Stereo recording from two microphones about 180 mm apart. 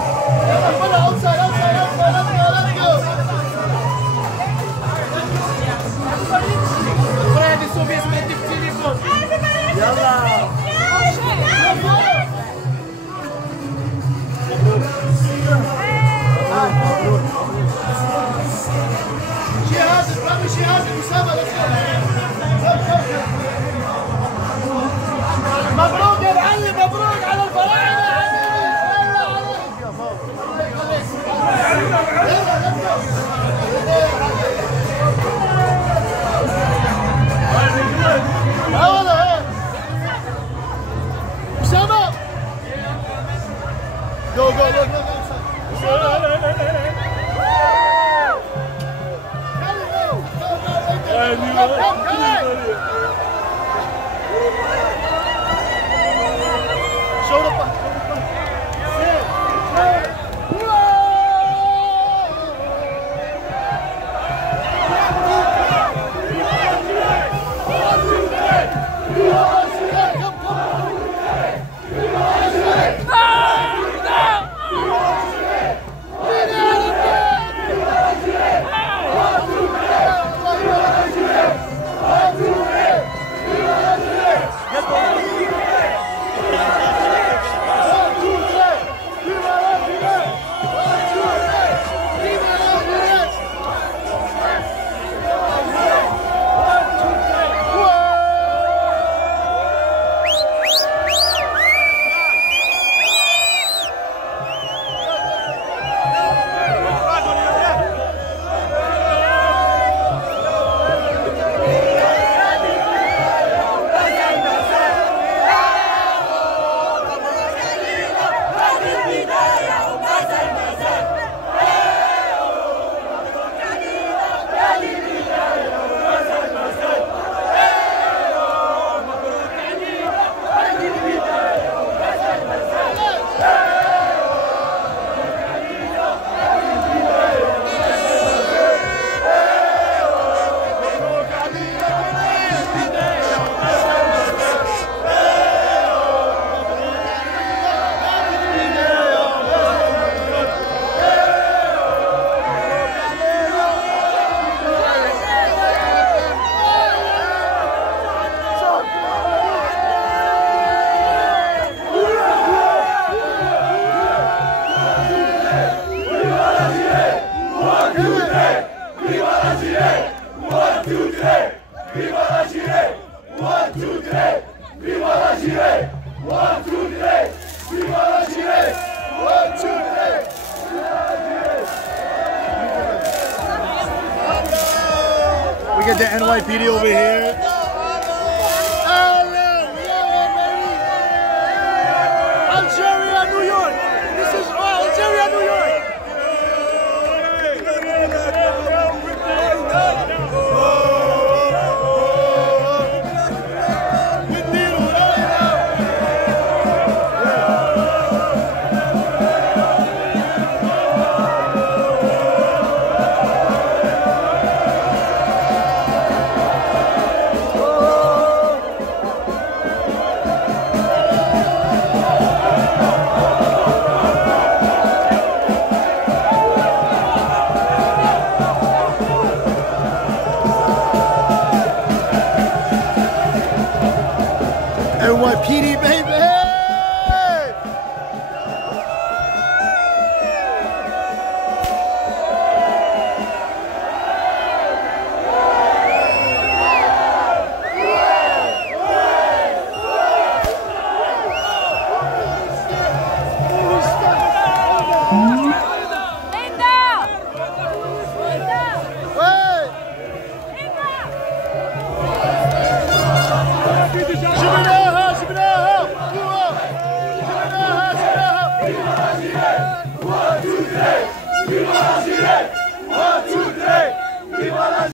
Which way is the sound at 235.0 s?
20° right (ahead or behind).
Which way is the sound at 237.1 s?
20° right (ahead or behind).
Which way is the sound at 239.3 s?
60° left (ahead or behind).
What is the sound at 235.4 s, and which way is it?
Speech, 45° right (ahead or behind).